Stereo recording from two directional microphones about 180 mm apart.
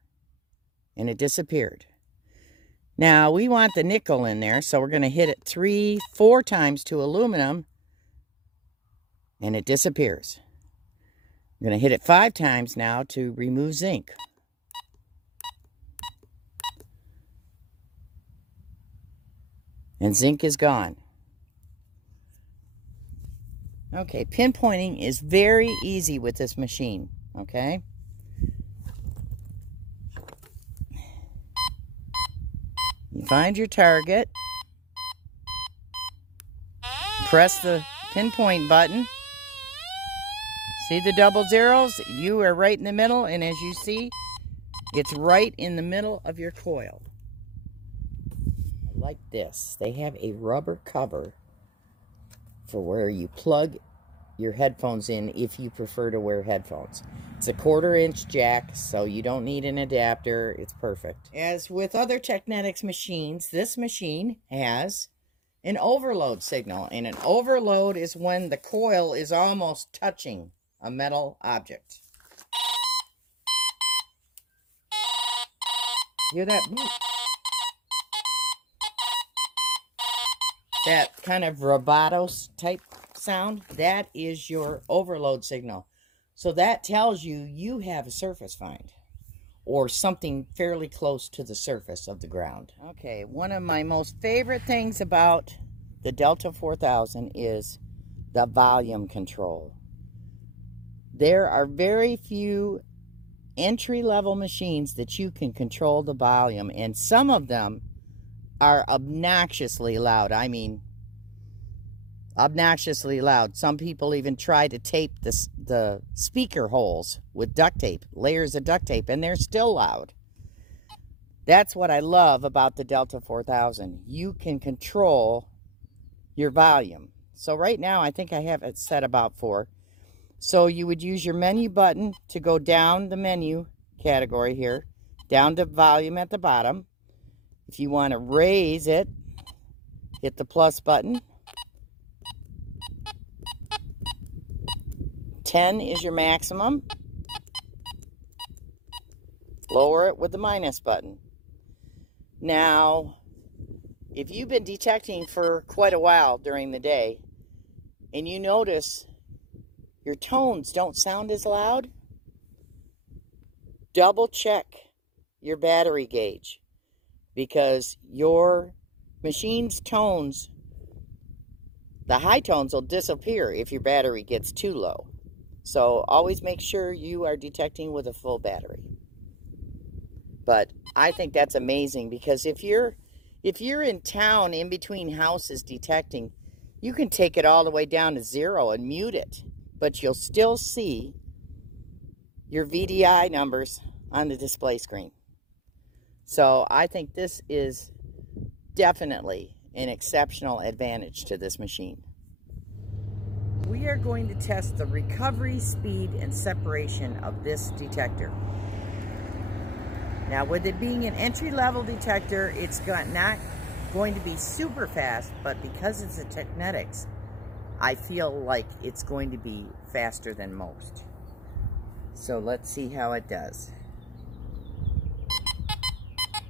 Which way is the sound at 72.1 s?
10° right (ahead or behind).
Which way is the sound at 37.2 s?
55° right (ahead or behind).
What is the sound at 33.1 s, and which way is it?
Speech, 55° right (ahead or behind).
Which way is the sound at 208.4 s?
35° right (ahead or behind).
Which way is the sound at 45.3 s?
60° right (ahead or behind).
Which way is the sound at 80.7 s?
30° right (ahead or behind).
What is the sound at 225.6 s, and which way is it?
Music, 5° right (ahead or behind).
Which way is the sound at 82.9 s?
15° right (ahead or behind).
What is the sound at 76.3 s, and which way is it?
Speech, 50° right (ahead or behind).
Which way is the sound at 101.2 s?
45° right (ahead or behind).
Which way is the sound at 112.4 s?
45° right (ahead or behind).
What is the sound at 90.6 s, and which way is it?
Speech, 35° right (ahead or behind).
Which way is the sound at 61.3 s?
45° right (ahead or behind).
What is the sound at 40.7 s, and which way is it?
Speech, 55° right (ahead or behind).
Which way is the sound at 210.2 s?
15° right (ahead or behind).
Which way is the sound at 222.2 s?
25° right (ahead or behind).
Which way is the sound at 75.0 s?
25° right (ahead or behind).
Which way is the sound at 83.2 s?
40° right (ahead or behind).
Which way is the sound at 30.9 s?
60° right (ahead or behind).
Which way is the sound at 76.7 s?
25° right (ahead or behind).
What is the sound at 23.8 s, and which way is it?
Speech, 60° right (ahead or behind).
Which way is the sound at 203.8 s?
15° right (ahead or behind).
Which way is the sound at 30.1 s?
25° right (ahead or behind).